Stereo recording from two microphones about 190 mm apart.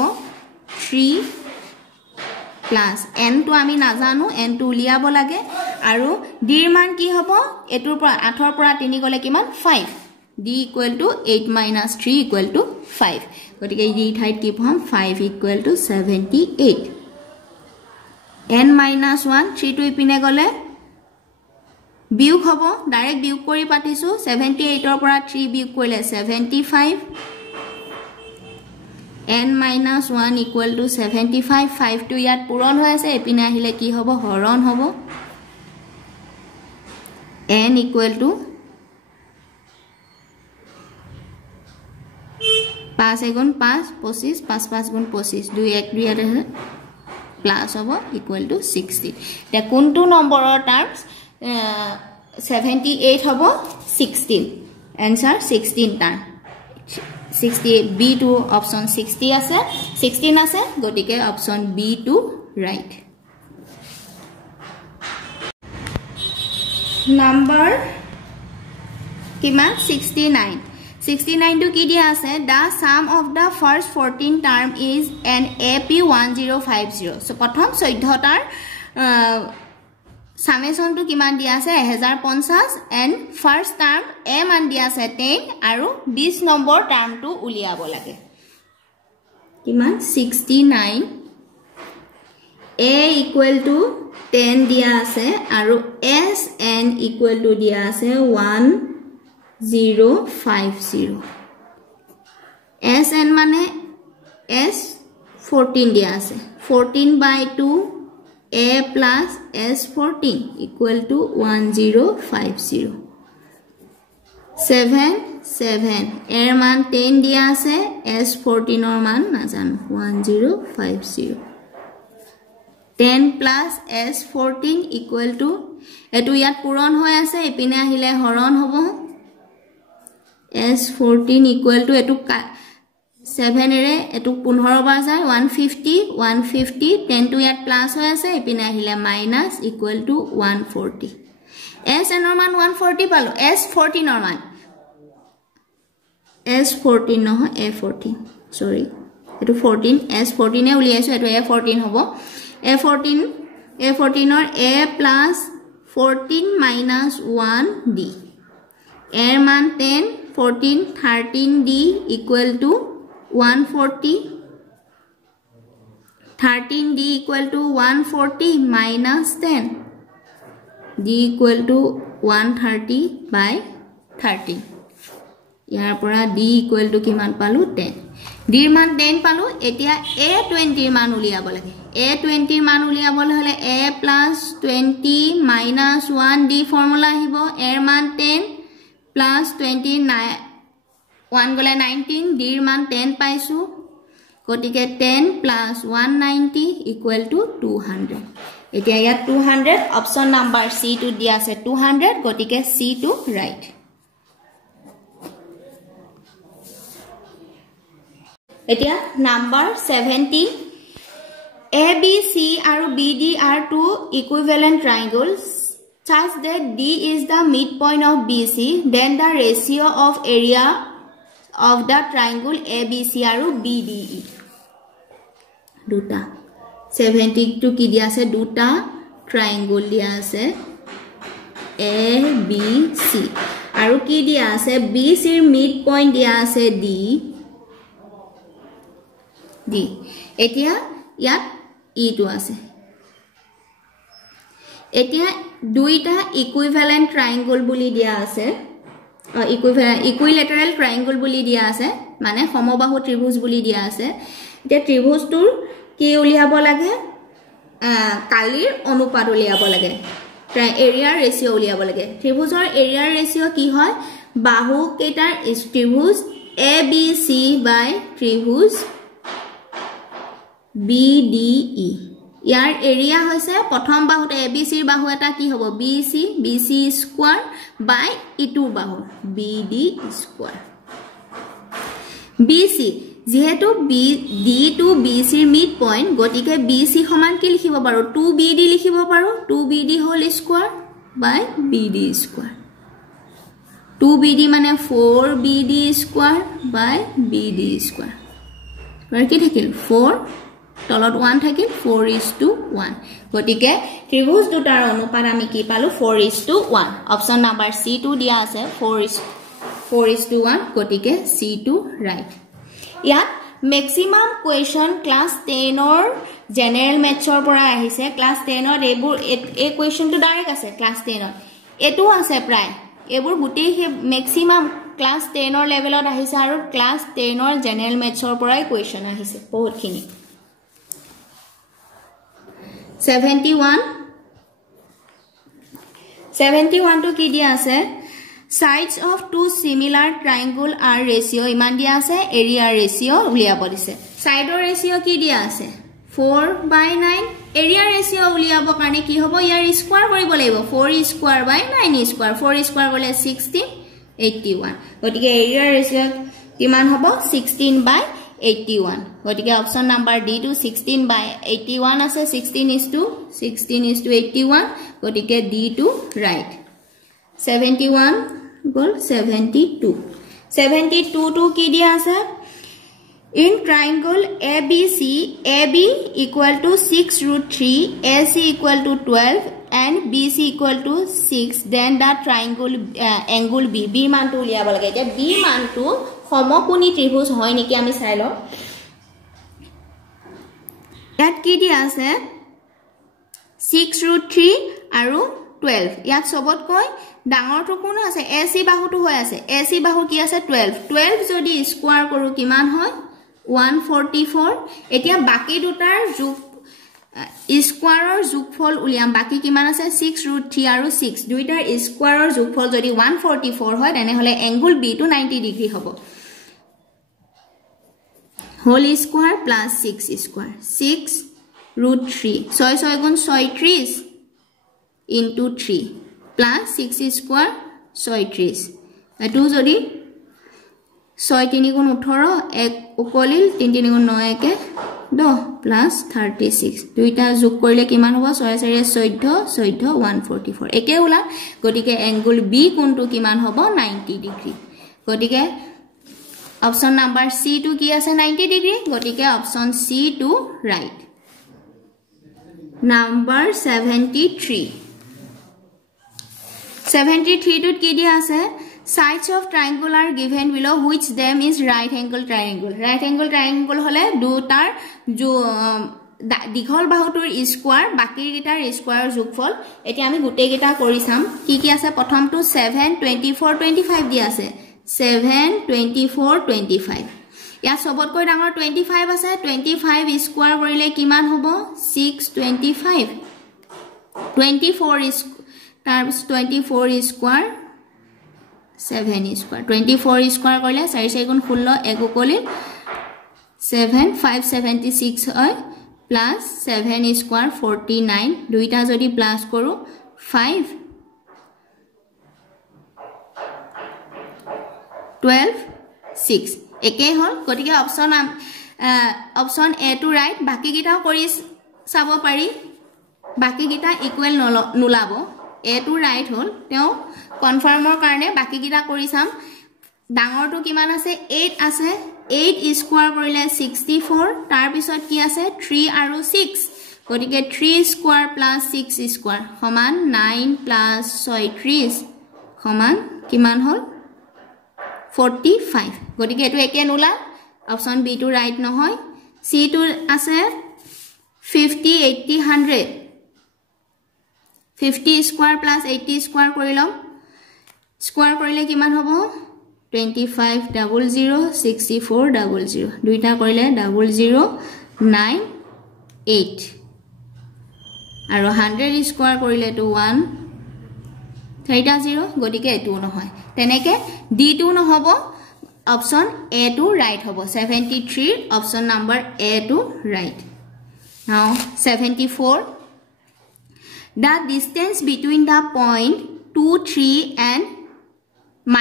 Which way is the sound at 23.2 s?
55° left (ahead or behind).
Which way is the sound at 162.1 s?
60° left (ahead or behind).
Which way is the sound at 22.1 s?
55° left (ahead or behind).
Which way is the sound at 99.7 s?
65° left (ahead or behind).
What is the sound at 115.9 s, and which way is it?
A woman's voice, 60° left (ahead or behind).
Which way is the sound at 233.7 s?
60° left (ahead or behind).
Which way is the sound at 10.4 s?
50° left (ahead or behind).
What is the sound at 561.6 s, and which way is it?
A woman's voice, 55° left (ahead or behind).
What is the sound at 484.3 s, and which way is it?
A woman's voice, 55° left (ahead or behind).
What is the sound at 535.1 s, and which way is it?
A woman's voice, 55° left (ahead or behind).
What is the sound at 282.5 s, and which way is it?
A woman's voice, 60° left (ahead or behind).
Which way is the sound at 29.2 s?
55° left (ahead or behind).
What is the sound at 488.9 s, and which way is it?
A woman's voice, 55° left (ahead or behind).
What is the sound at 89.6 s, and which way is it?
A woman's voice, 60° left (ahead or behind).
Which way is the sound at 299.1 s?
60° left (ahead or behind).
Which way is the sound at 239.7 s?
45° left (ahead or behind).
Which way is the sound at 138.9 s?
60° left (ahead or behind).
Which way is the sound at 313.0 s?
35° left (ahead or behind).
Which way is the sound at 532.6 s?
55° left (ahead or behind).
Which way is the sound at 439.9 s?
55° left (ahead or behind).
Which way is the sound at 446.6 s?
50° left (ahead or behind).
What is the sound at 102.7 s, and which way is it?
A woman's voice, 60° left (ahead or behind).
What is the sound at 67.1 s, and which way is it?
A woman's voice, 45° left (ahead or behind).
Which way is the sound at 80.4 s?
50° left (ahead or behind).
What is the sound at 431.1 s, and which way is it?
A woman's voice, 55° left (ahead or behind).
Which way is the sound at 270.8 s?
60° left (ahead or behind).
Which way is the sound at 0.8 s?
55° left (ahead or behind).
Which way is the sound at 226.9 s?
60° left (ahead or behind).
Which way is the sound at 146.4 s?
60° left (ahead or behind).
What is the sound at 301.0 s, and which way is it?
A woman's voice, 60° left (ahead or behind).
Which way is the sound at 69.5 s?
45° left (ahead or behind).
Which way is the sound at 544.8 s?
60° left (ahead or behind).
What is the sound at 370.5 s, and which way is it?
A woman's voice, 40° left (ahead or behind).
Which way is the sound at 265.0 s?
60° left (ahead or behind).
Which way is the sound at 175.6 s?
60° left (ahead or behind).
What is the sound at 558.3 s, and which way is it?
A woman's voice, 55° left (ahead or behind).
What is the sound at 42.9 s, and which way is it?
A woman's voice, 55° left (ahead or behind).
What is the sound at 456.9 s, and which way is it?
A woman's voice, 45° left (ahead or behind).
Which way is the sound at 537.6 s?
55° left (ahead or behind).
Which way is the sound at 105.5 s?
60° left (ahead or behind).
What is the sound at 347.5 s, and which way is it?
A woman's voice, 55° left (ahead or behind).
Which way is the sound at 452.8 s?
60° left (ahead or behind).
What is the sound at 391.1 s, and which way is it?
A woman's voice, 45° left (ahead or behind).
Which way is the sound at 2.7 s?
50° left (ahead or behind).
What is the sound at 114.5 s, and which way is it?
A woman's voice, 60° left (ahead or behind).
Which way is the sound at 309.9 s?
45° left (ahead or behind).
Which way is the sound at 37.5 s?
55° left (ahead or behind).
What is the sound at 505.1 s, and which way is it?
A woman's voice, 55° left (ahead or behind).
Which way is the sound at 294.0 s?
65° left (ahead or behind).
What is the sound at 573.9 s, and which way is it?
A woman's voice, 55° left (ahead or behind).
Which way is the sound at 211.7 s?
40° left (ahead or behind).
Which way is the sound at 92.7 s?
60° left (ahead or behind).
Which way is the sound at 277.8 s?
60° left (ahead or behind).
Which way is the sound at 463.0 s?
45° left (ahead or behind).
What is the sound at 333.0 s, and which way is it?
A woman's voice, 55° left (ahead or behind).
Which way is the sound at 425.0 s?
55° left (ahead or behind).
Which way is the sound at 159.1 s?
60° left (ahead or behind).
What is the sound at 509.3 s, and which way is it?
A woman's voice, 55° left (ahead or behind).